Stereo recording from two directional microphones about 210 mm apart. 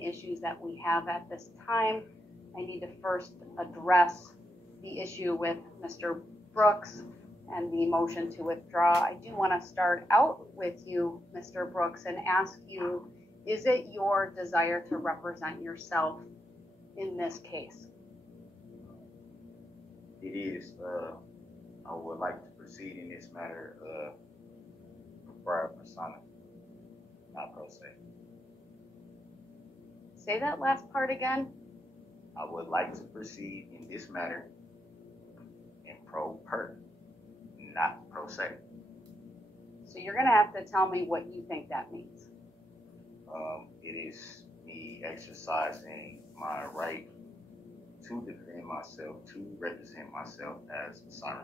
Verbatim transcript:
issues that we have at this time. I need to first address the issue with Mister Brooks and the motion to withdraw. I do want to start out with you, Mister Brooks, and ask you, is it your desire to represent yourself in this case? It is. Uh, I would like to proceed in this matter uh, prior persona, not pro se. Say that last part again. I would like to proceed in this matter in pro per, not pro se. So you're going to have to tell me what you think that means. Um, it is me exercising my right to defend myself, to represent myself as a siren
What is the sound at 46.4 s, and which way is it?
A woman's voice, 5° left (ahead or behind).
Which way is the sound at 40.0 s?
10° left (ahead or behind).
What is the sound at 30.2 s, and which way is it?
A woman's voice, 10° left (ahead or behind).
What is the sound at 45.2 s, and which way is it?
Speech, 15° right (ahead or behind).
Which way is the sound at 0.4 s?
10° left (ahead or behind).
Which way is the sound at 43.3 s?
15° left (ahead or behind).